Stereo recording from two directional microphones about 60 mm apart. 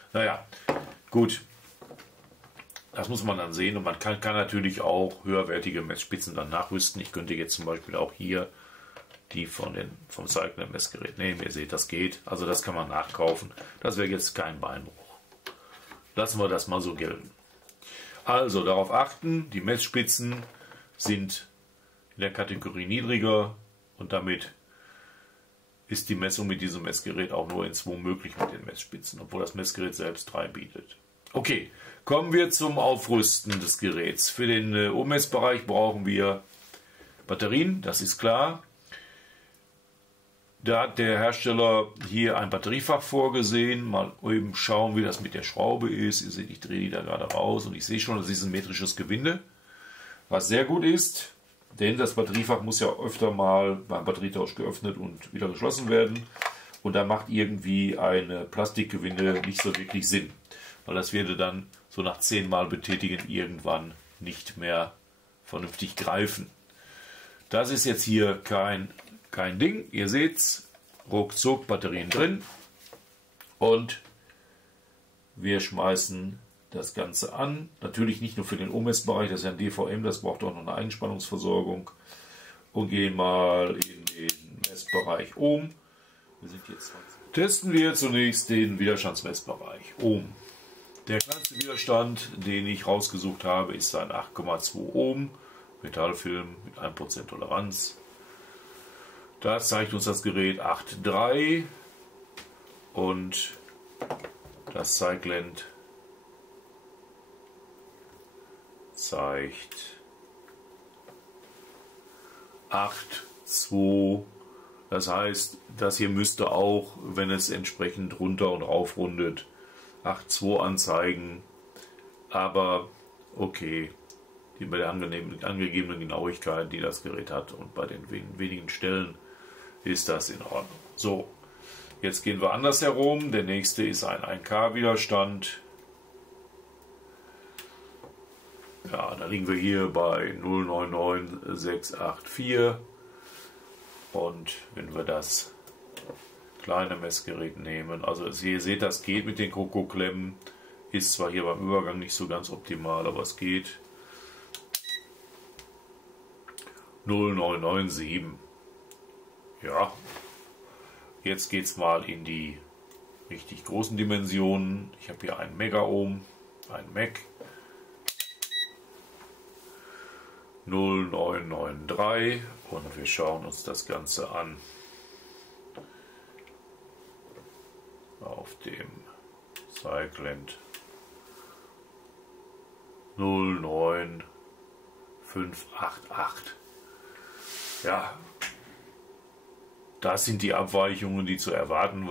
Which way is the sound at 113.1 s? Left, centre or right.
Left.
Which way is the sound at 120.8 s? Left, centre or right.
Left.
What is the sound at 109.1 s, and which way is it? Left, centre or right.
Speech, left.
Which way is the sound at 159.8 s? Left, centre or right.
Left.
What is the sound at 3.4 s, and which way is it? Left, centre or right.
Speech, left.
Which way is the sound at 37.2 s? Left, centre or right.
Left.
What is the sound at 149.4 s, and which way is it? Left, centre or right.
Speech, left.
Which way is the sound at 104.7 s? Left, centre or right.
Left.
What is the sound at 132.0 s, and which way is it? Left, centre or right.
Speech, left.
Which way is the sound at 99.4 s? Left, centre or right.
Left.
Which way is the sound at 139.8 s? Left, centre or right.
Left.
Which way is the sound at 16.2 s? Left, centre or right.
Left.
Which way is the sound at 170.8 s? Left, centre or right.
Left.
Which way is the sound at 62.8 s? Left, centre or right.
Centre.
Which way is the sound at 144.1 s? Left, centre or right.
Left.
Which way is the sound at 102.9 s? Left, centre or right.
Left.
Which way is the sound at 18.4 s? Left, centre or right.
Left.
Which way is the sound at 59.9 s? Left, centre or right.
Centre.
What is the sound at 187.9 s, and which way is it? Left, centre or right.
Speech, left.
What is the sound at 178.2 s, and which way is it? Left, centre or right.
Speech, left.